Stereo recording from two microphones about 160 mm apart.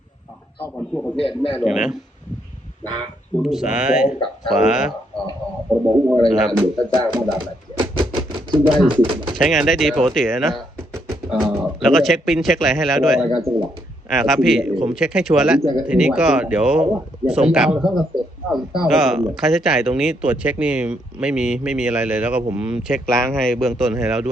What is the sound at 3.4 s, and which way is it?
Speech, 5° right (ahead or behind).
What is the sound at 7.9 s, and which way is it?
Typewriter, 30° right (ahead or behind).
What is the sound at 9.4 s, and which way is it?
Speech, centre (ahead or behind).